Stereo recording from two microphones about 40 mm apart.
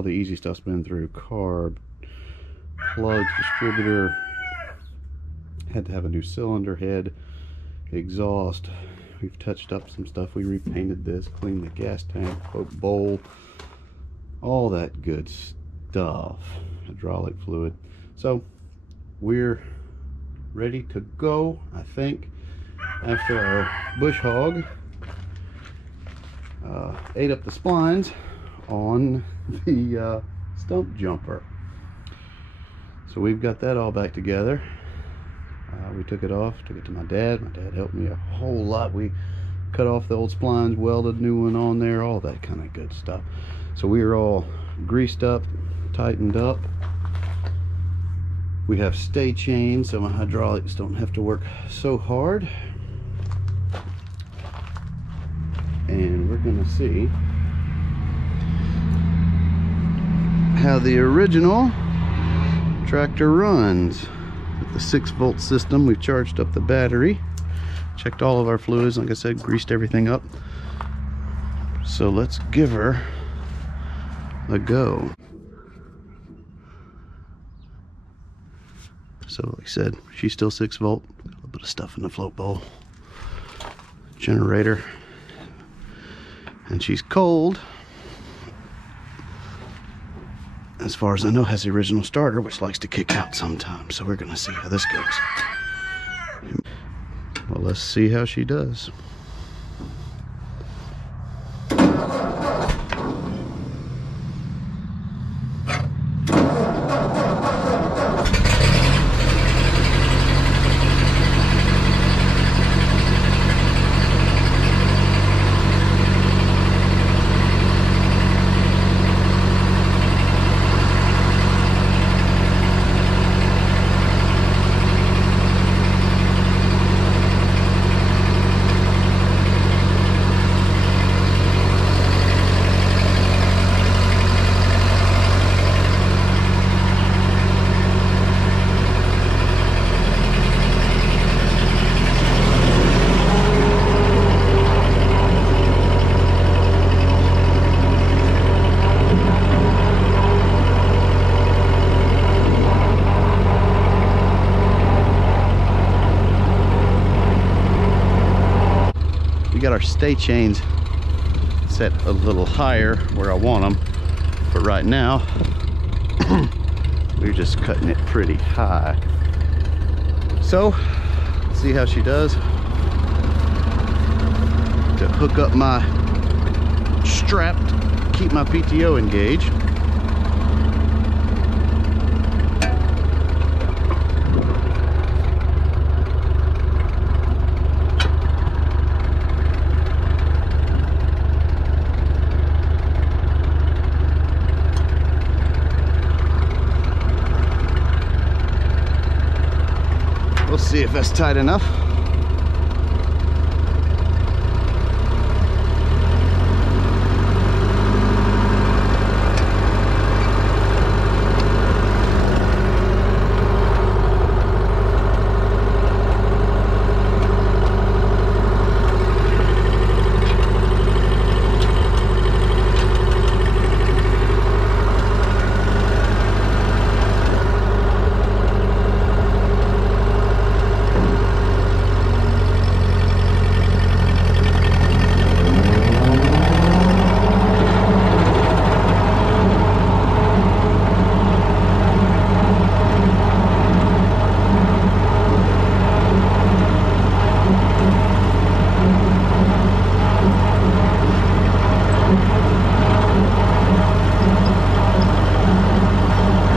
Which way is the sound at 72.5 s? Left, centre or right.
Centre.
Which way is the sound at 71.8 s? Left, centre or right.
Centre.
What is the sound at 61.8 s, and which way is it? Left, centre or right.
Vehicle, centre.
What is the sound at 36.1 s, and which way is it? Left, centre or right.
Speech, left.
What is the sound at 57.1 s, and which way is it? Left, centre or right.
Vehicle, left.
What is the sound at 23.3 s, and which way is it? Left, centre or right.
Chicken, left.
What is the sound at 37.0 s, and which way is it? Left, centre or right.
Speech, left.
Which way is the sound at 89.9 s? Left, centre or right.
Left.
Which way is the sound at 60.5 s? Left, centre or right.
Centre.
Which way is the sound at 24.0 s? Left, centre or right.
Left.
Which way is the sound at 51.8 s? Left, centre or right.
Left.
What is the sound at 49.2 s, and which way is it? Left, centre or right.
Speech, left.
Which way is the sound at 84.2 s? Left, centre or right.
Centre.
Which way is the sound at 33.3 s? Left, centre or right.
Left.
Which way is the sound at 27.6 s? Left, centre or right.
Left.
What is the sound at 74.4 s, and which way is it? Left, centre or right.
Speech, centre.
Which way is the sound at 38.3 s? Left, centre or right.
Right.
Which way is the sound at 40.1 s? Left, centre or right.
Left.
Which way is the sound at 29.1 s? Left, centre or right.
Right.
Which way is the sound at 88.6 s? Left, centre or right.
Centre.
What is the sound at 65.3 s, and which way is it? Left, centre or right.
Speech, centre.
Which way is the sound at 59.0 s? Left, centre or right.
Centre.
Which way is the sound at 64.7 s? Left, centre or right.
Centre.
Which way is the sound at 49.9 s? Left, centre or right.
Left.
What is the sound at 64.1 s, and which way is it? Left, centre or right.
Vehicle, left.